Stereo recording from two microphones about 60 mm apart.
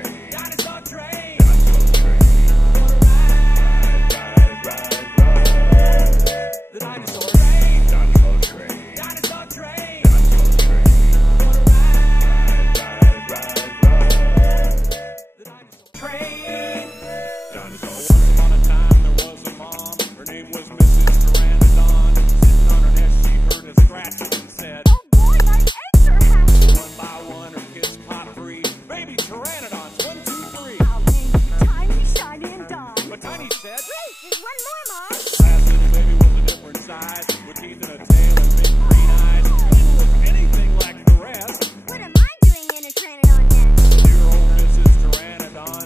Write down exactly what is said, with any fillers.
Dinosaur train. Ride, ride, ride. The dinosaur train. Dinosaur train. Dinosaur train. Dinosaur train. Ride, ride, ride. The dinosaur train. Dinosaur. Once upon a time there was a mom. Her name was Missus Pteranodon. Sitting on her nest, she heard a scratch and said, "Oh boy, my eggs are hatching." One by one, her kids caught free. Baby Pteranodons, one, two, three. I'll name you Tiny, Shiny, and Don. But Tiny said, "Wait, there's one more, Mom." Last little baby was a different size, with teeth and a tail and big green eyes. Didn't look anything like the rest. What am I doing in a Pteranodon nest? Dear old Missus Pteranodon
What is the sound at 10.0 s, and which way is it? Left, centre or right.
Music, centre.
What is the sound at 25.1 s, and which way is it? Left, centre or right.
Music, centre.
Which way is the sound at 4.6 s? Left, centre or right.
Left.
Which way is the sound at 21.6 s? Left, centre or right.
Left.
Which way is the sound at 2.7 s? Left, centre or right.
Left.